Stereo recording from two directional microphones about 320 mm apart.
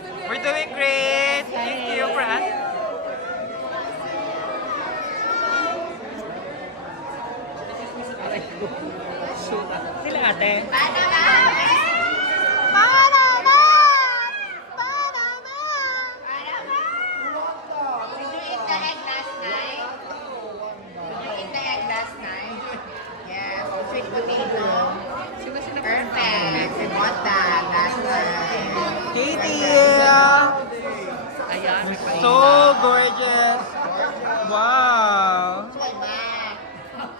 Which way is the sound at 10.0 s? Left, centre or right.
Centre.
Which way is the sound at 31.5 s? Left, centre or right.
Right.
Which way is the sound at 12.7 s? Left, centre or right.
Centre.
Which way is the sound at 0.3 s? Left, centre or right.
Centre.